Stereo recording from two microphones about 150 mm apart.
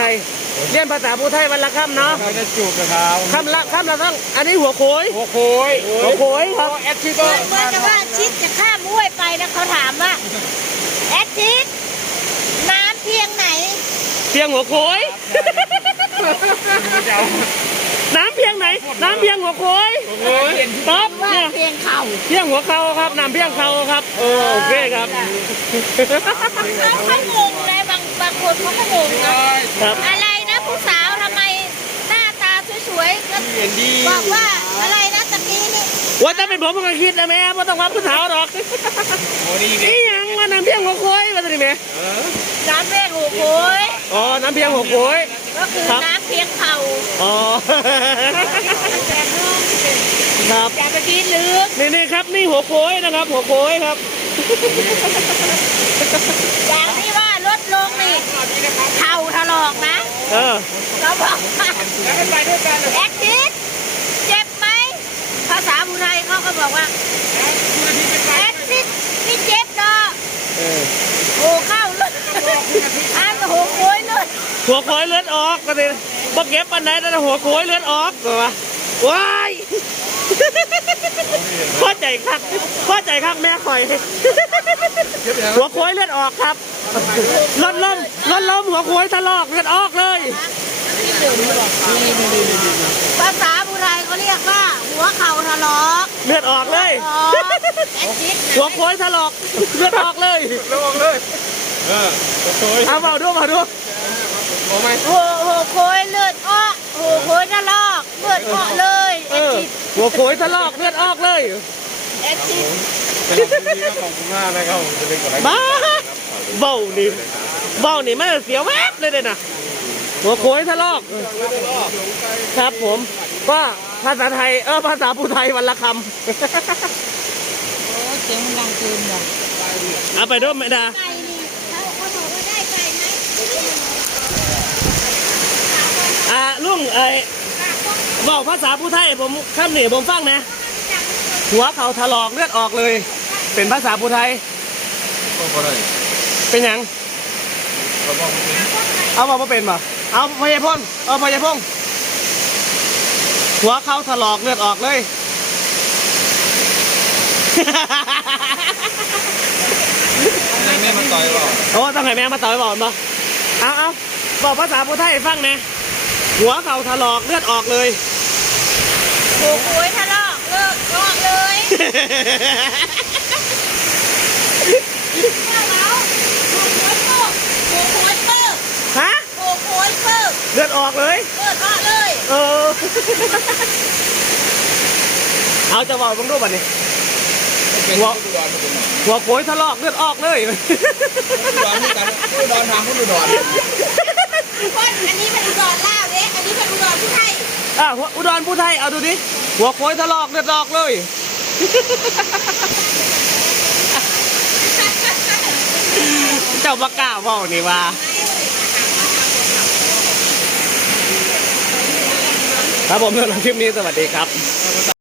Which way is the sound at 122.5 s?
30° left (ahead or behind).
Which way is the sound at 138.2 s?
45° left (ahead or behind).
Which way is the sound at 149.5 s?
20° left (ahead or behind).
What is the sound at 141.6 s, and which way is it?
Speech, 15° left (ahead or behind).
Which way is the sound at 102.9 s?
25° left (ahead or behind).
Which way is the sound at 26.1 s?
15° left (ahead or behind).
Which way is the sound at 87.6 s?
30° left (ahead or behind).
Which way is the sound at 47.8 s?
20° left (ahead or behind).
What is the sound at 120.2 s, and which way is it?
Speech, 25° left (ahead or behind).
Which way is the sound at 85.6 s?
25° left (ahead or behind).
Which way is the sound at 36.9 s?
20° left (ahead or behind).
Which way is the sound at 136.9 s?
40° left (ahead or behind).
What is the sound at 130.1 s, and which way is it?
Speech, 40° left (ahead or behind).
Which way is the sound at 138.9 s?
35° left (ahead or behind).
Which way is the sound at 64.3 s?
10° left (ahead or behind).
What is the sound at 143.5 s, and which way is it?
Speech, 5° left (ahead or behind).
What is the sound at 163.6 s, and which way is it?
Speech, 25° left (ahead or behind).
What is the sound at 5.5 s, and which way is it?
Speech, 10° left (ahead or behind).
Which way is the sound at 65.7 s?
10° left (ahead or behind).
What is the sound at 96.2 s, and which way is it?
Speech, 25° left (ahead or behind).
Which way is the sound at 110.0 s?
25° left (ahead or behind).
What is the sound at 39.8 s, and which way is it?
Speech, 15° left (ahead or behind).